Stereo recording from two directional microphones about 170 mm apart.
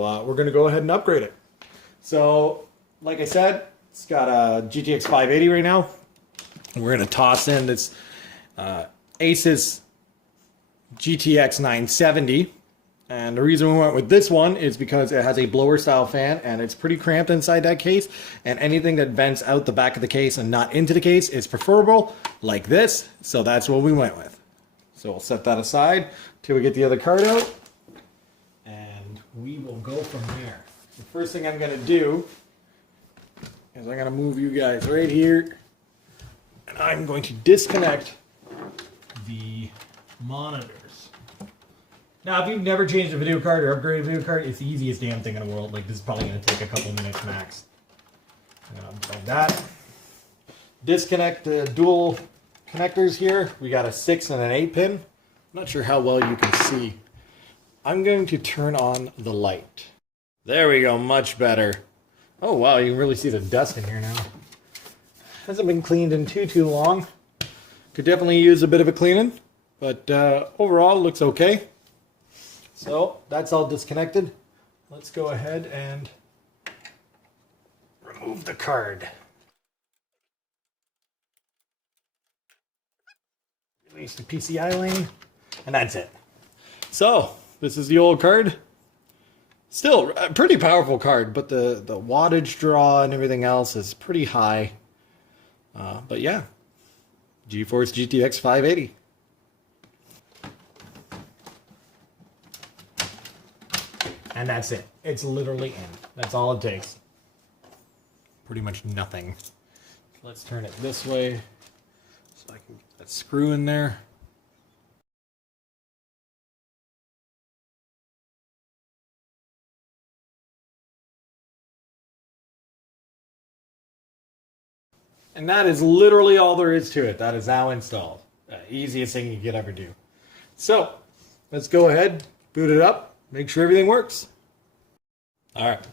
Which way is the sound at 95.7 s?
45° left (ahead or behind).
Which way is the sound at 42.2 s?
35° right (ahead or behind).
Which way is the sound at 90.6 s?
50° left (ahead or behind).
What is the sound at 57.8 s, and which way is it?
Speech, 50° left (ahead or behind).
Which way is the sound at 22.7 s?
70° left (ahead or behind).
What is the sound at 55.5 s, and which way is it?
Speech, 60° left (ahead or behind).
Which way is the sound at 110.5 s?
30° left (ahead or behind).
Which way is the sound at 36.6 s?
50° left (ahead or behind).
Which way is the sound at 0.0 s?
45° left (ahead or behind).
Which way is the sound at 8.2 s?
65° left (ahead or behind).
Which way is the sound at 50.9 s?
35° left (ahead or behind).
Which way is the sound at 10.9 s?
65° left (ahead or behind).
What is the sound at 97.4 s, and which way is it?
Speech, 55° left (ahead or behind).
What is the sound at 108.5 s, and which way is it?
Speech, 65° left (ahead or behind).